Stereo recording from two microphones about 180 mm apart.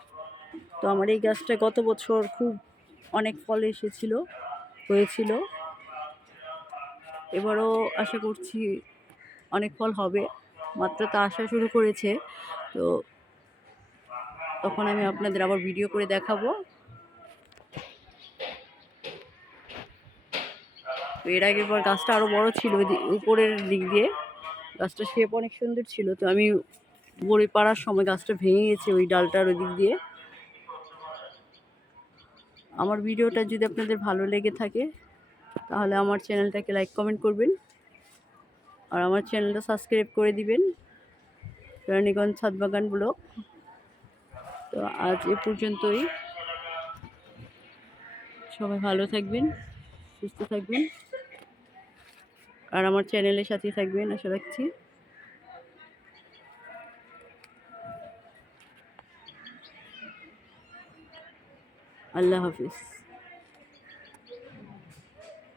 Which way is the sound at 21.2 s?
5° left (ahead or behind).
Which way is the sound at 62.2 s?
10° left (ahead or behind).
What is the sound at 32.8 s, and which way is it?
Speech, 10° left (ahead or behind).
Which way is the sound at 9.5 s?
Centre (ahead or behind).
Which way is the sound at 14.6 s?
10° right (ahead or behind).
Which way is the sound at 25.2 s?
20° right (ahead or behind).